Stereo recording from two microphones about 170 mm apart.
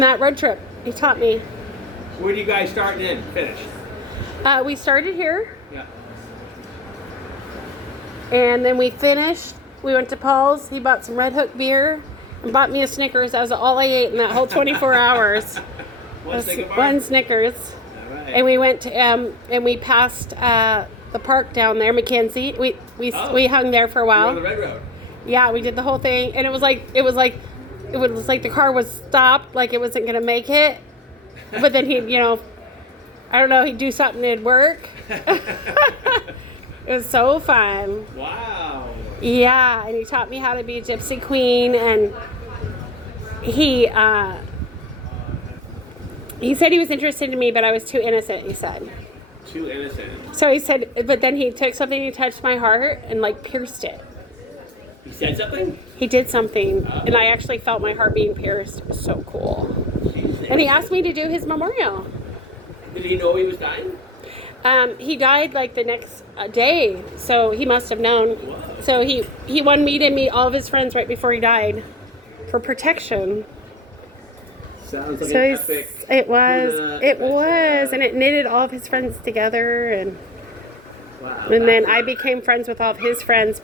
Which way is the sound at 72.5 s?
50° right (ahead or behind).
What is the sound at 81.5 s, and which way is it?
A woman's voice, 55° right (ahead or behind).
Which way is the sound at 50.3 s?
25° right (ahead or behind).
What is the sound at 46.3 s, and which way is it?
Speech, 30° right (ahead or behind).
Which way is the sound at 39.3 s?
30° right (ahead or behind).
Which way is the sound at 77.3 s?
55° right (ahead or behind).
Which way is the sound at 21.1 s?
25° right (ahead or behind).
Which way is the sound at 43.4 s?
30° right (ahead or behind).